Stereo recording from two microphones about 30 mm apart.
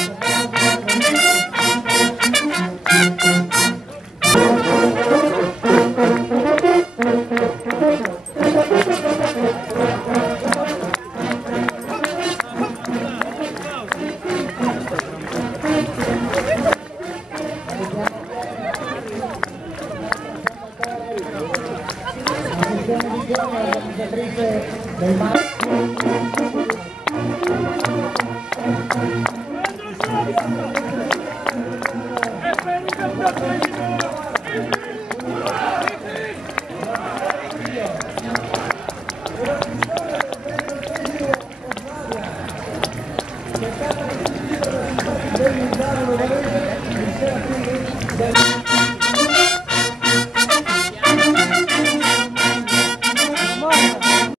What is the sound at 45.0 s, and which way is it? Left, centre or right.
Run, right.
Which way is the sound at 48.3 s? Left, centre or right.
Centre.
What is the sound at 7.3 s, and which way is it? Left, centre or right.
Music, right.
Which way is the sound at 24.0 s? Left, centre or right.
Right.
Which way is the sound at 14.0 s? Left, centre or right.
Right.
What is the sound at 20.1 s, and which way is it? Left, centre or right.
Run, left.